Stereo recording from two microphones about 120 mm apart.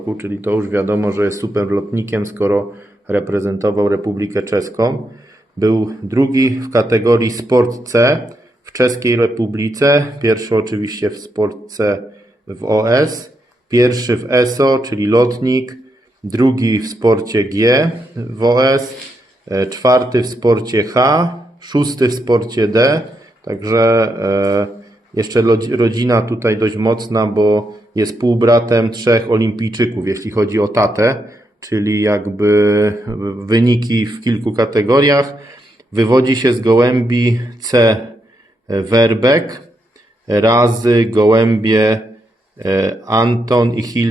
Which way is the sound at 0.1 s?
15° right (ahead or behind).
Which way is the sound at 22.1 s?
35° right (ahead or behind).